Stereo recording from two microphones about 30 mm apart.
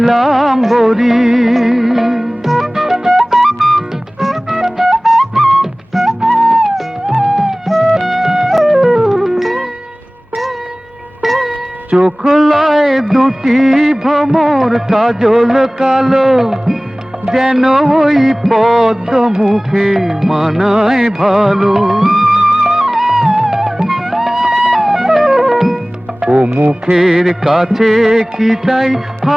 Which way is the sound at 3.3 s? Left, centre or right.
Centre.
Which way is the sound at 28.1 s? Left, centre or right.
Centre.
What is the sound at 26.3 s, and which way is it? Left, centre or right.
Music, right.